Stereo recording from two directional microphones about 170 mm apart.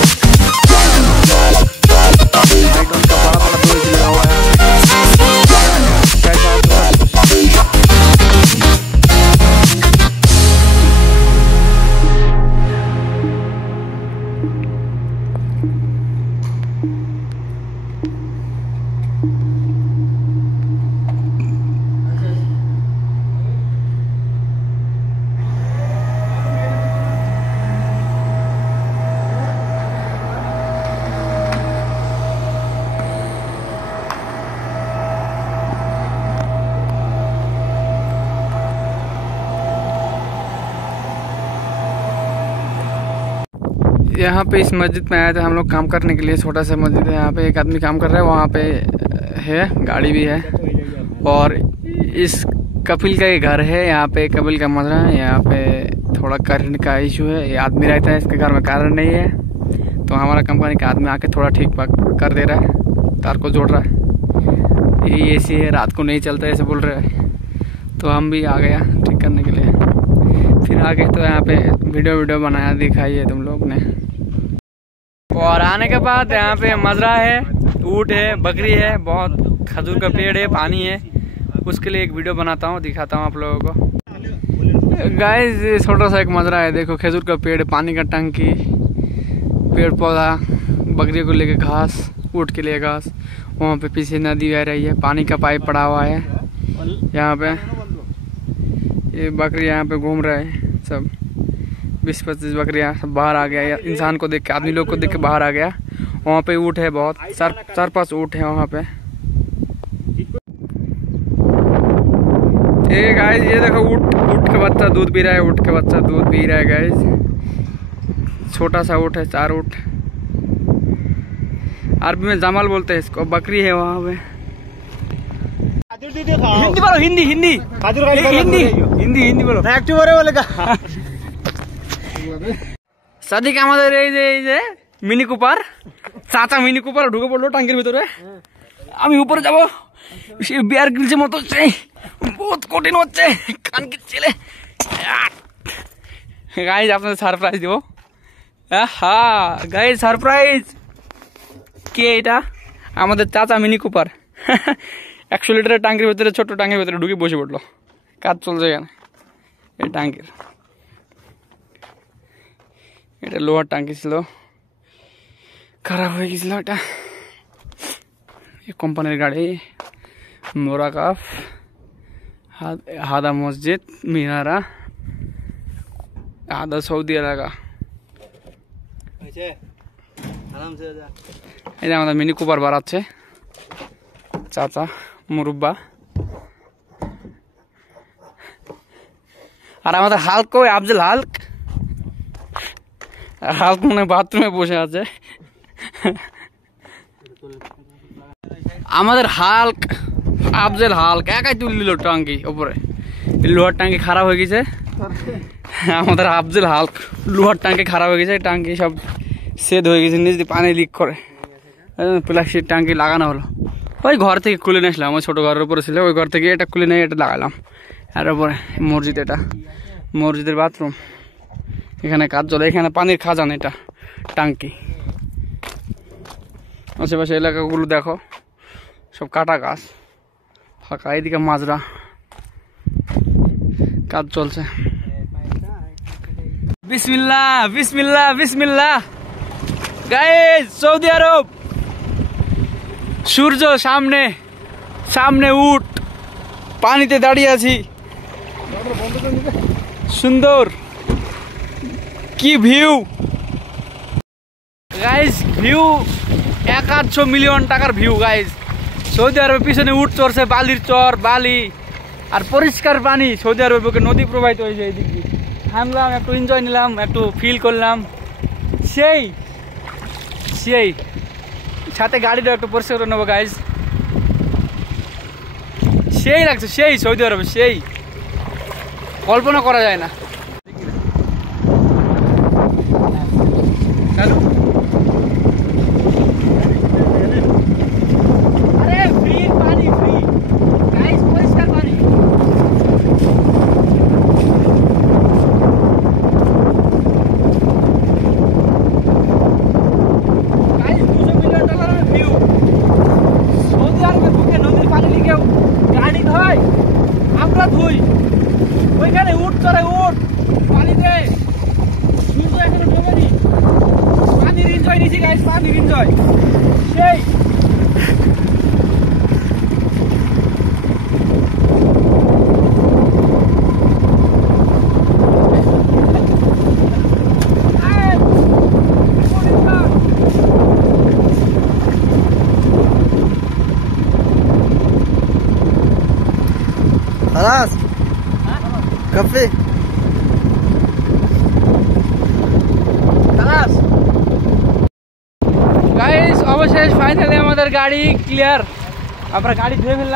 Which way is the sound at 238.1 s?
10° right (ahead or behind).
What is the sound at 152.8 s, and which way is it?
Speech, centre (ahead or behind).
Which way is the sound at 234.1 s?
25° right (ahead or behind).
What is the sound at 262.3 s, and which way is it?
Speech, 10° right (ahead or behind).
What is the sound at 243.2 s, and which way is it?
Speech, centre (ahead or behind).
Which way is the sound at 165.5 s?
5° right (ahead or behind).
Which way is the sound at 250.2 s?
15° left (ahead or behind).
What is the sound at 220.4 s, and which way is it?
Speech, 15° right (ahead or behind).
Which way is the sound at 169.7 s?
10° left (ahead or behind).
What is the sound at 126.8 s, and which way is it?
A woman's voice, 10° right (ahead or behind).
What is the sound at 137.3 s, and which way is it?
A man's voice, 25° left (ahead or behind).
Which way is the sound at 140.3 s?
Centre (ahead or behind).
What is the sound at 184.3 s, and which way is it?
Speech, 10° right (ahead or behind).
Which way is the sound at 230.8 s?
20° right (ahead or behind).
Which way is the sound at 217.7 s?
10° right (ahead or behind).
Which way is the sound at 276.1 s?
Centre (ahead or behind).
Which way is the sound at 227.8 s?
10° right (ahead or behind).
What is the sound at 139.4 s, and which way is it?
Speech, 60° left (ahead or behind).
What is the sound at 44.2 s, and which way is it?
Speech, centre (ahead or behind).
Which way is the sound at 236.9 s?
10° left (ahead or behind).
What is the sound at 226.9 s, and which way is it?
A man's voice, 35° right (ahead or behind).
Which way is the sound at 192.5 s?
15° right (ahead or behind).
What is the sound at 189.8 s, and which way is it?
Speech, 20° right (ahead or behind).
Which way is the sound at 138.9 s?
45° left (ahead or behind).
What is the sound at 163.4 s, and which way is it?
Speech, centre (ahead or behind).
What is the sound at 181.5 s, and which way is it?
Speech, 5° right (ahead or behind).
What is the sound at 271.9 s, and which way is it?
Speech, 15° right (ahead or behind).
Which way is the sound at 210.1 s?
5° right (ahead or behind).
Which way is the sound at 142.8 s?
5° right (ahead or behind).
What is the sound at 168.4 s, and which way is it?
Speech, 10° right (ahead or behind).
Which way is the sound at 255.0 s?
10° right (ahead or behind).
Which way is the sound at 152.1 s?
5° right (ahead or behind).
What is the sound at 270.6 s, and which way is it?
Speech, 10° right (ahead or behind).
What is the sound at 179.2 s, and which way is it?
Speech, 50° right (ahead or behind).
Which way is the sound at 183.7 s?
10° left (ahead or behind).